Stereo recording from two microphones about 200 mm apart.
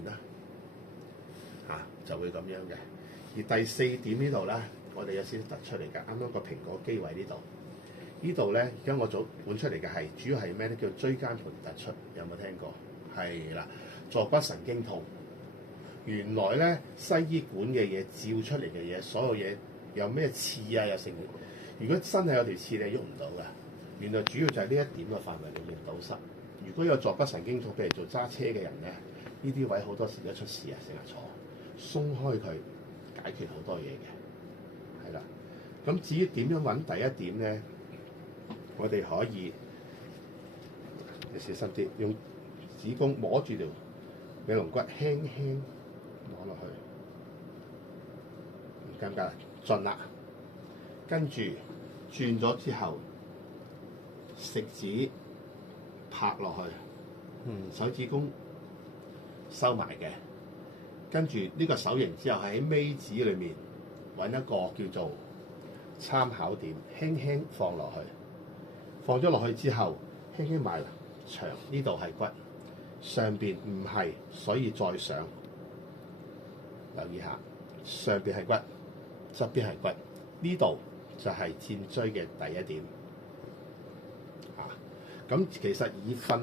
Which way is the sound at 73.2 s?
35° right (ahead or behind).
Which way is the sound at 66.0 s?
40° right (ahead or behind).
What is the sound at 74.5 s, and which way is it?
Speech, 35° right (ahead or behind).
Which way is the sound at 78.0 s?
35° right (ahead or behind).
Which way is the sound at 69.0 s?
30° right (ahead or behind).